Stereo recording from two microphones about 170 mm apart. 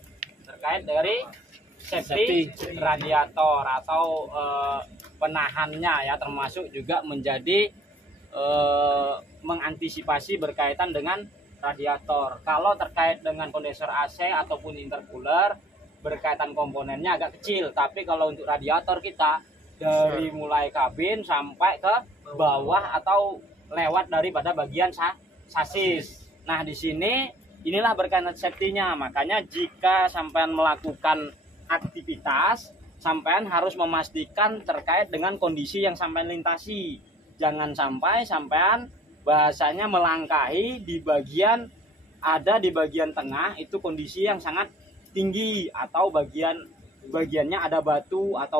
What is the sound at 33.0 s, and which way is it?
A man's voice, 20° right (ahead or behind).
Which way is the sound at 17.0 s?
25° right (ahead or behind).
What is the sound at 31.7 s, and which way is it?
A man's voice, 20° right (ahead or behind).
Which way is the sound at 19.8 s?
10° right (ahead or behind).